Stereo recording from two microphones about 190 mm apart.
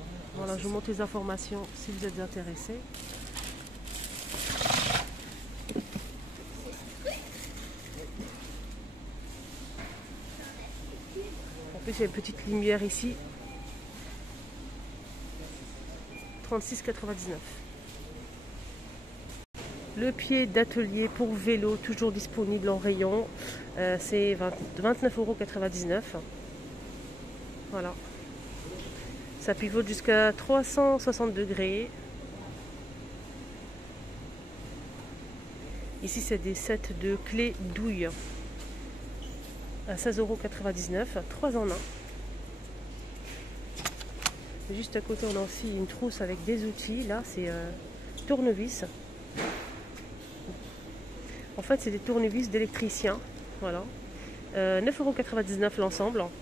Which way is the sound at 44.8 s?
25° left (ahead or behind).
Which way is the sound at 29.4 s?
10° left (ahead or behind).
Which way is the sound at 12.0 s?
10° left (ahead or behind).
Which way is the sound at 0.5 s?
5° right (ahead or behind).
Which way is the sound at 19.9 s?
10° left (ahead or behind).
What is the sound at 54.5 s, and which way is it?
Speech, 10° left (ahead or behind).